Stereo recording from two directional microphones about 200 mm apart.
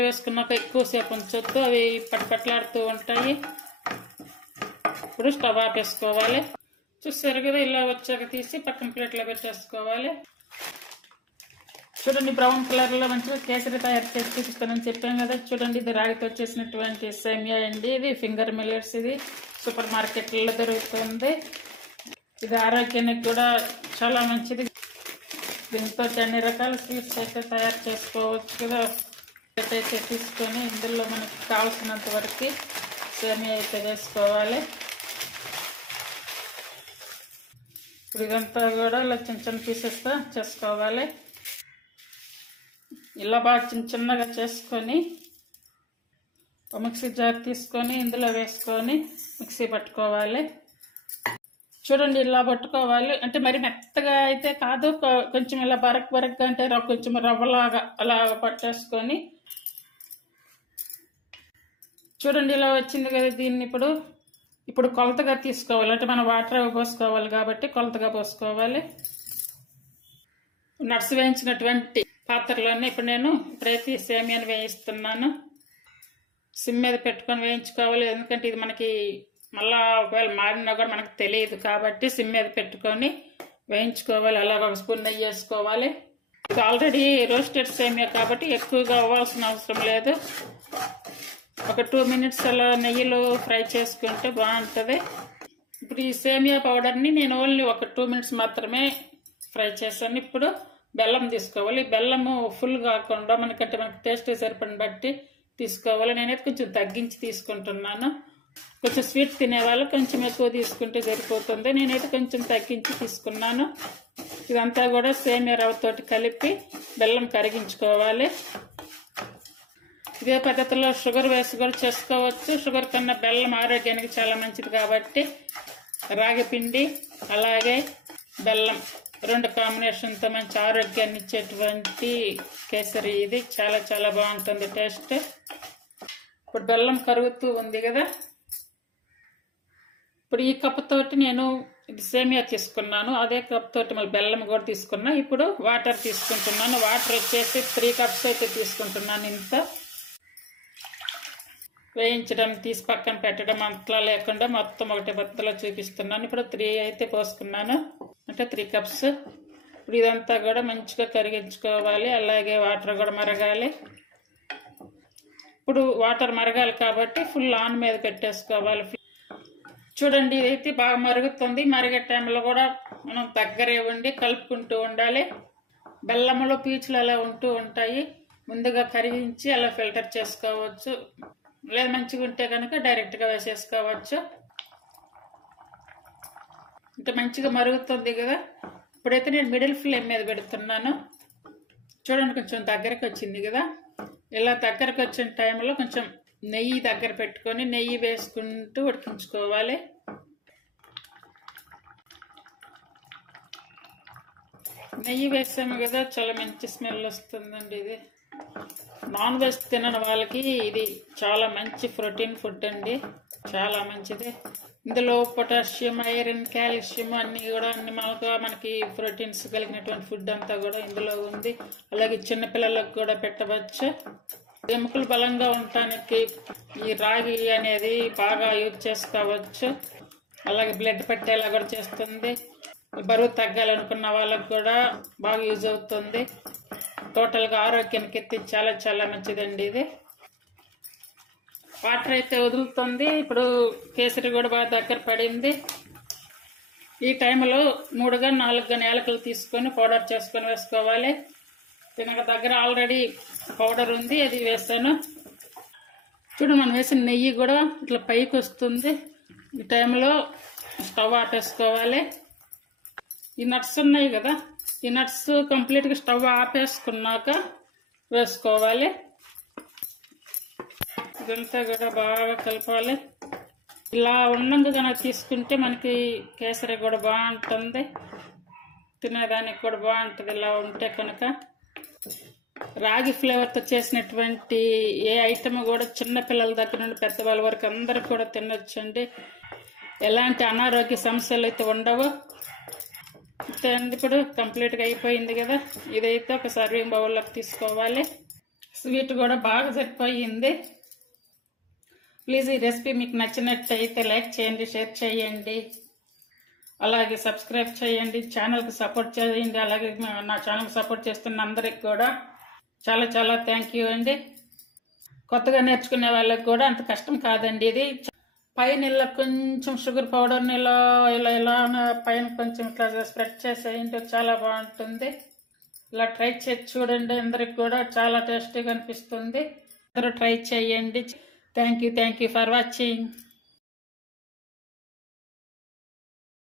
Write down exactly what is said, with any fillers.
వేసుకున్నాక ఎక్కువసేపు ఉంచొద్దు, అవి పట్పట్లాడుతూ ఉంటాయి. ఇప్పుడు స్టవ్ ఆపేసుకోవాలి. చూసారు కదా, ఇలా వచ్చాక తీసి పక్కన ప్లేట్లో పెట్టేసుకోవాలి. చూడండి, బ్రౌన్ కలర్లో మంచిగా కేసరి తయారు చేసి చూపిస్తానని చెప్పాను కదా. చూడండి, ఇది రాగితో వచ్చేసినటువంటి సేమియా అండి. ఇది ఫింగర్ మిల్లెట్స్, ఇది సూపర్ మార్కెట్లలో దొరుకుతుంది. ఇది ఆరోగ్యానికి కూడా చాలా మంచిది. దీంతో అన్ని రకాల స్వీట్స్ అయితే తయారు చేసుకోవచ్చు కదా. అయితే తీసుకొని ఇందులో మనకి కావాల్సినంత వరకు సేమియా అయితే వేసుకోవాలి. ఇప్పుడు ఇదంతా కూడా ఇలా చిన్న చిన్న పీసెస్తో చేసుకోవాలి. ఇలా బాగా చిన్న చిన్నగా చేసుకొని మిక్సీ జార్ తీసుకొని ఇందులో వేసుకొని మిక్సీ పట్టుకోవాలి. చూడండి, ఇలా పట్టుకోవాలి. అంటే మరి మెత్తగా అయితే కాదు, కొంచెం ఇలా బరక్ బరక్గా అంటే కొంచెం రవ్వలాగా అలా పట్టేసుకొని. చూడండి, ఇలా వచ్చింది కదా. దీన్ని ఇప్పుడు ఇప్పుడు కొలతగా తీసుకోవాలి. అంటే మనం వాటర్ అవి పోసుకోవాలి కాబట్టి కొలతగా పోసుకోవాలి. నట్స్ వేయించినటువంటి పాత్రలోనే ఇప్పుడు నేను ఇప్పుడైతే సేమియాని వేయిస్తున్నాను. సిమ్ మీద పెట్టుకొని వేయించుకోవాలి, ఎందుకంటే ఇది మనకి మళ్ళీ ఒకవేళ మాడినా కూడా మనకు తెలియదు కాబట్టి సిమ్ మీద పెట్టుకొని వేయించుకోవాలి. అలాగ ఒక స్పూన్ నెయ్యి వేసుకోవాలి. ఇది ఆల్రెడీ రోస్టెడ్ సేమియా కాబట్టి ఎక్కువగా అవ్వాల్సిన అవసరం లేదు. ఒక టూ మినిట్స్ అలా నెయ్యిలో ఫ్రై చేసుకుంటే బాగుంటుంది. ఇప్పుడు ఈ సేమియా పౌడర్ని నేను ఓన్లీ ఒక టూ మినిట్స్ మాత్రమే ఫ్రై చేశాను. ఇప్పుడు బెల్లం తీసుకోవాలి. బెల్లము ఫుల్ కాకుండా మనకంటే మనకి టేస్ట్ సరిపడిన బట్టి తీసుకోవాలి. నేనైతే కొంచెం తగ్గించి తీసుకుంటున్నాను. కొంచెం స్వీట్ తినేవాళ్ళు కొంచెం ఎక్కువ తీసుకుంటే సరిపోతుంది. నేనైతే కొంచెం తగ్గించి తీసుకున్నాను. ఇదంతా కూడా సేమియా రవ్వతోటి కలిపి బెల్లం కరిగించుకోవాలి. ఇదే పద్ధతిలో షుగర్ వేసి కూడా చేసుకోవచ్చు. షుగర్ కన్నా బెల్లం ఆరోగ్యానికి చాలా మంచిది కాబట్టి రాగి పిండి అలాగే బెల్లం రెండు కాంబినేషన్తో మంచి ఆరోగ్యాన్ని ఇచ్చేటువంటి కేసరి ఇది. చాలా చాలా బాగుంటుంది టేస్ట్. ఇప్పుడు బెల్లం కరుగుతూ ఉంది కదా. ఇప్పుడు ఈ కప్పుతోటి నేను ఇది సేమియా తీసుకున్నాను, అదే కప్తోటి మళ్ళీ బెల్లం కూడా తీసుకున్నా. ఇప్పుడు వాటర్ తీసుకుంటున్నాను. వాటర్ వచ్చేసి త్రీ కప్స్ అయితే తీసుకుంటున్నాను. ఇంత వేయించడం తీసి పక్కన పెట్టడం అట్లా లేకుండా మొత్తం ఒకటి బద్దలో చూపిస్తున్నాను. ఇప్పుడు త్రీ అయితే పోసుకున్నాను, అంటే త్రీ కప్స్. ఇప్పుడు ఇదంతా కూడా మంచిగా కరిగించుకోవాలి. అలాగే వాటర్ కూడా మరగాలి. ఇప్పుడు వాటర్ మరగాలి కాబట్టి ఫుల్ ఆన్ మీద పెట్టేసుకోవాలి. చూడండి, ఇదైతే బాగా మరుగుతుంది. మరిగే టైంలో కూడా మనం దగ్గరే ఉండి కలుపుకుంటూ ఉండాలి. బెల్లంలో పీచులు అలా ఉంటూ ఉంటాయి, ముందుగా కరిగించి అలా ఫిల్టర్ చేసుకోవచ్చు. లేదు మంచిగా ఉంటే కనుక డైరెక్ట్గా వేసేసుకోవచ్చు. ఇంత మంచిగా మరుగుతుంది కదా. ఇప్పుడైతే నేను మిడిల్ ఫ్లేమ్ మీద పెడుతున్నాను. చూడండి కొంచెం దగ్గరకు వచ్చింది కదా. ఇలా దగ్గరకు వచ్చిన టైంలో కొంచెం నెయ్యి దగ్గర పెట్టుకొని నెయ్యి వేసుకుంటూ ఉడికించుకోవాలి. నెయ్యి వేసాము కదా, చాలా మంచి స్మెల్ వస్తుందండి. ఇది నాన్ వెజ్ తినని వాళ్ళకి ఇది చాలా మంచి ప్రోటీన్ ఫుడ్ అండి, చాలా మంచిది. ఇందులో పొటాషియం, ఐరన్, కాల్షియం అన్నీ కూడా అన్ని మనకు మనకి ప్రోటీన్స్ కలిగినటువంటి ఫుడ్ అంతా కూడా ఇందులో ఉంది. అలాగే చిన్నపిల్లలకు కూడా పెట్టవచ్చు. ఎముకలు బలంగా ఉండటానికి ఈ రాగి అనేది బాగా యూజ్ చేసుకోవచ్చు. అలాగే బ్లడ్ పట్టేలా కూడా చేస్తుంది. బరువు తగ్గాలనుకున్న వాళ్ళకు కూడా బాగా యూజ్ అవుతుంది. టోటల్గా ఆరోగ్యానికి ఎత్తి చాలా చాలా మంచిదండి ఇది. వాటర్ అయితే వదులుతుంది. ఇప్పుడు కేసరి కూడా బాగా దగ్గర పడింది. ఈ టైంలో మూడుగా నాలుగుగా యాలకులు తీసుకొని పౌడర్ చేసుకొని వేసుకోవాలి. తినక దగ్గర ఆల్రెడీ పౌడర్ ఉంది, అది వేస్తాను. చూడు మనం వేసిన నెయ్యి కూడా ఇట్లా పైకి వస్తుంది. ఈ టైంలో స్టవ్ ఆపేసుకోవాలి. ఈ నట్స్ ఉన్నాయి కదా, ఈ నట్స్ కంప్లీట్గా స్టవ్ ఆపేసుకున్నాక వేసుకోవాలి. ఇదంతా కూడా బాగా కలపాలి. ఇలా ఉన్నందుకు కనుక తీసుకుంటే మనకి కేసరి కూడా బాగుంటుంది, తినేదానికి కూడా బాగుంటుంది. ఇలా ఉంటే కనుక రాగి ఫ్లేవర్తో చేసినటువంటి ఏ ఐటమ్ కూడా చిన్న పిల్లల దగ్గర నుండి పెద్దవాళ్ళ వరకు అందరూ కూడా తినొచ్చండి. ఎలాంటి అనారోగ్య సమస్యలు అయితే ఉండవు. ఇప్పుడు కంప్లీట్గా అయిపోయింది కదా. ఇదైతే ఒక సర్వింగ్ బౌల్లోకి తీసుకోవాలి. స్వీట్ కూడా బాగా సరిపోయింది. ప్లీజ్ ఈ రెసిపీ మీకు నచ్చినట్టయితే లైక్ చేయండి, షేర్ చేయండి, అలాగే సబ్స్క్రైబ్ చేయండి, ఛానల్కి సపోర్ట్ చేయండి. అలాగే నా ఛానల్కి సపోర్ట్ చేస్తున్న అందరికి కూడా చాలా చాలా థ్యాంక్ యూ అండి. కొత్తగా నేర్చుకునే వాళ్ళకి కూడా అంత కష్టం కాదండి ఇది. పైన ఇలా కొంచెం షుగర్ పౌడర్ని ఇలా ఇలా ఇలా పైన కొంచెం ఇట్లా స్ప్రెడ్ చేసేయండి, చాలా బాగుంటుంది. ఇలా ట్రై చేసి చూడండి, అందరికి కూడా చాలా టేస్టీగా అనిపిస్తుంది. అందరూ ట్రై చేయండి. Thank you thank you for watching.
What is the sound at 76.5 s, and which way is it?
A woman's voice, 40° left (ahead or behind).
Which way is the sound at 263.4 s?
35° left (ahead or behind).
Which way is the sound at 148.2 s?
20° left (ahead or behind).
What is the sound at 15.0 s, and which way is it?
Speech, 35° left (ahead or behind).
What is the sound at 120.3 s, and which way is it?
Speech, 40° left (ahead or behind).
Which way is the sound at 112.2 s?
35° left (ahead or behind).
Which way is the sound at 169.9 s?
40° left (ahead or behind).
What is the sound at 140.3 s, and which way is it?
A woman's voice, 25° left (ahead or behind).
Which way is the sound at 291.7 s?
30° left (ahead or behind).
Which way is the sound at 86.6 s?
40° left (ahead or behind).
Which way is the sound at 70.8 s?
40° left (ahead or behind).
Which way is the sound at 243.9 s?
35° left (ahead or behind).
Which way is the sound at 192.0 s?
40° left (ahead or behind).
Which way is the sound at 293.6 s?
35° left (ahead or behind).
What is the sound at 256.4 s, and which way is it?
Speech, 35° left (ahead or behind).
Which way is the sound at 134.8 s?
35° left (ahead or behind).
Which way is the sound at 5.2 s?
35° left (ahead or behind).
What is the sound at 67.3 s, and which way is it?
A woman's voice, 35° left (ahead or behind).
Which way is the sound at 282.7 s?
35° left (ahead or behind).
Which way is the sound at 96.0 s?
40° left (ahead or behind).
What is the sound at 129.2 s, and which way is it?
Speech, 40° left (ahead or behind).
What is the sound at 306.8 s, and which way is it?
Speech, 35° left (ahead or behind).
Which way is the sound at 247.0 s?
35° left (ahead or behind).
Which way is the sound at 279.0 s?
35° left (ahead or behind).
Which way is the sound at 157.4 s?
35° left (ahead or behind).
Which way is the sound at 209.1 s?
35° left (ahead or behind).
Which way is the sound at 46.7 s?
25° left (ahead or behind).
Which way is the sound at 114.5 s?
35° left (ahead or behind).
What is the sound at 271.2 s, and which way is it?
Speech, 35° left (ahead or behind).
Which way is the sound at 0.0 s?
40° left (ahead or behind).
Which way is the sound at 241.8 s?
45° left (ahead or behind).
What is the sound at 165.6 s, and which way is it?
Speech, 35° left (ahead or behind).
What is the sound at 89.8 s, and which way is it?
Drawer open or close, 40° left (ahead or behind).